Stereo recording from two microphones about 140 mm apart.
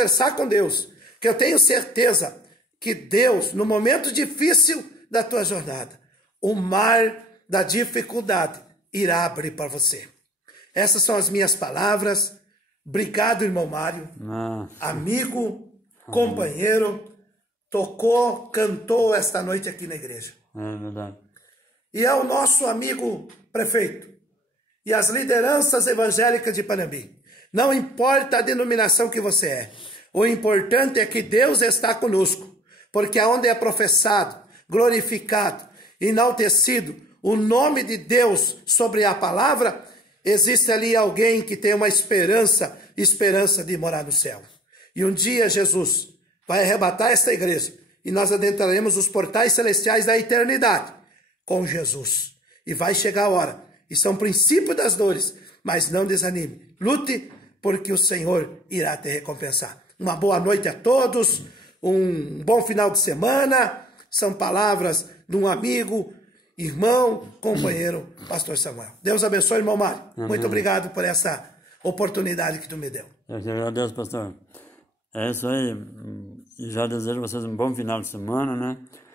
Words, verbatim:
conversar com Deus, que eu tenho certeza que Deus, no momento difícil da tua jornada, o mar da dificuldade irá abrir para você. Essas são as minhas palavras. Obrigado, irmão Mário, ah, amigo, ah, companheiro, tocou, cantou esta noite aqui na igreja. É verdade. E é o nosso amigo prefeito e as lideranças evangélicas de Panambi. Não importa a denominação que você é, o importante é que Deus está conosco, porque aonde é professado, glorificado, enaltecido o nome de Deus sobre a palavra, existe ali alguém que tem uma esperança, esperança de morar no céu. E um dia Jesus vai arrebatar esta igreja e nós adentraremos os portais celestiais da eternidade com Jesus. E vai chegar a hora. Isso é um princípio das dores, mas não desanime. Lute, porque o Senhor irá te recompensar. Uma boa noite a todos, um bom final de semana. São palavras de um amigo, irmão, companheiro, pastor Samuel. Deus abençoe, irmão Mário. Amém. Muito obrigado por essa oportunidade que tu me deu. Eu que agradeço, pastor. É isso aí. E já desejo a vocês um bom final de semana, né?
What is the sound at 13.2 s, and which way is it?
A man's voice, 35° left (ahead or behind).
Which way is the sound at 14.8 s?
20° left (ahead or behind).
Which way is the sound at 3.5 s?
35° left (ahead or behind).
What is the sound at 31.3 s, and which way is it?
A man's voice, 35° left (ahead or behind).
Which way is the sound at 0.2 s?
30° left (ahead or behind).